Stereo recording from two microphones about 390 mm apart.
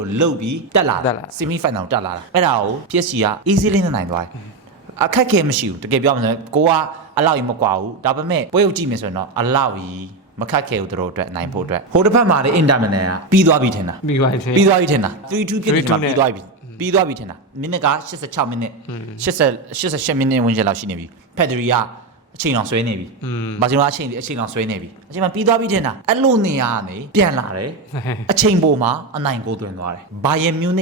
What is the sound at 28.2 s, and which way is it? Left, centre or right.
A woman's voice, right.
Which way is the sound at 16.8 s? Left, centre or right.
Right.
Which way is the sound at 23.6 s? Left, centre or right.
Right.